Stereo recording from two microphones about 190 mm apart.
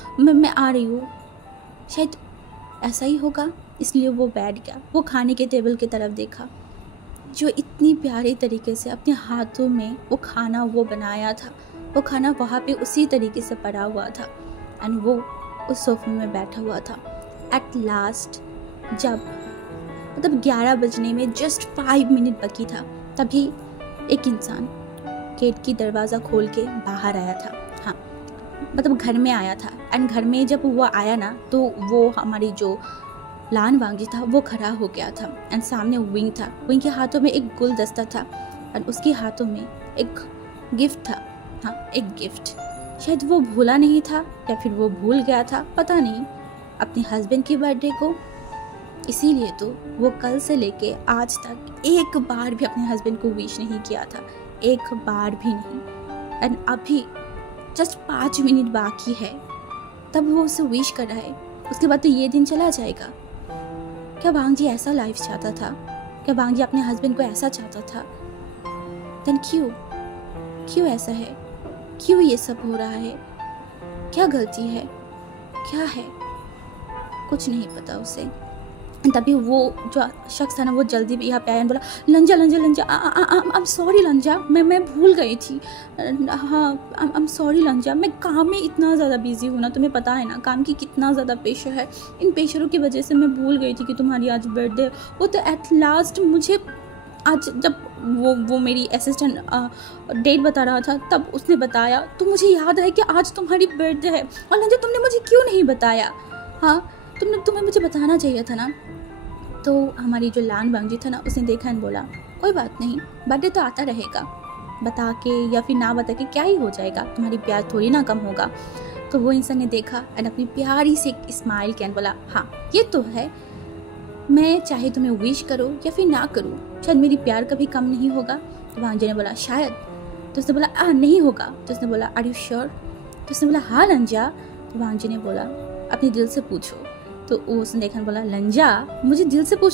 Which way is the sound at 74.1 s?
55° right (ahead or behind).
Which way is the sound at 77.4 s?
55° right (ahead or behind).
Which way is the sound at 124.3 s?
55° right (ahead or behind).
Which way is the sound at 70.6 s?
55° right (ahead or behind).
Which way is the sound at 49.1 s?
55° right (ahead or behind).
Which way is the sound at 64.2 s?
55° right (ahead or behind).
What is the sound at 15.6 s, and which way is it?
A woman's voice, 50° right (ahead or behind).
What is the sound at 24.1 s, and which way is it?
Speech, 55° right (ahead or behind).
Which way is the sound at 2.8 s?
55° right (ahead or behind).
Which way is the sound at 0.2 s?
55° right (ahead or behind).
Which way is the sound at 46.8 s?
55° right (ahead or behind).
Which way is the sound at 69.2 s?
55° right (ahead or behind).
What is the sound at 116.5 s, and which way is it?
A woman's voice, 55° right (ahead or behind).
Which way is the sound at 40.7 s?
55° right (ahead or behind).